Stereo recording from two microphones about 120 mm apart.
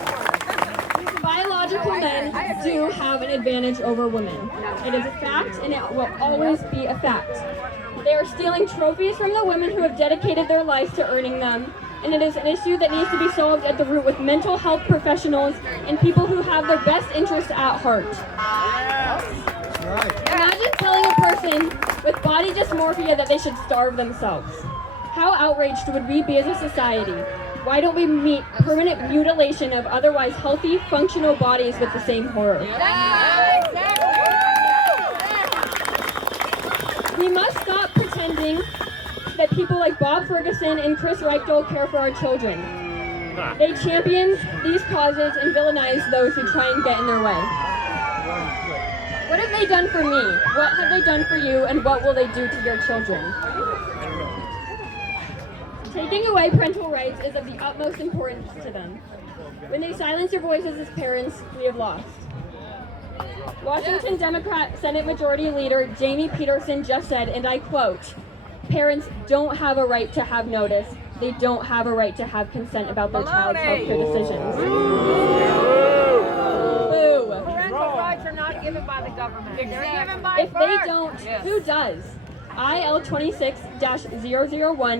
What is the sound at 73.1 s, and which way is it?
Speech, 40° right (ahead or behind).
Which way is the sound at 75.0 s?
60° right (ahead or behind).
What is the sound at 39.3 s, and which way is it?
A woman's voice, 65° left (ahead or behind).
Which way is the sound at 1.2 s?
80° left.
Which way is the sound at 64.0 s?
55° left (ahead or behind).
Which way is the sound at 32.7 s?
35° right (ahead or behind).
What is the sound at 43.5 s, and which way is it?
Speech, 65° left (ahead or behind).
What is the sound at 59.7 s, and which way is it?
A woman's voice, 90° left.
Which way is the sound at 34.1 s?
35° right (ahead or behind).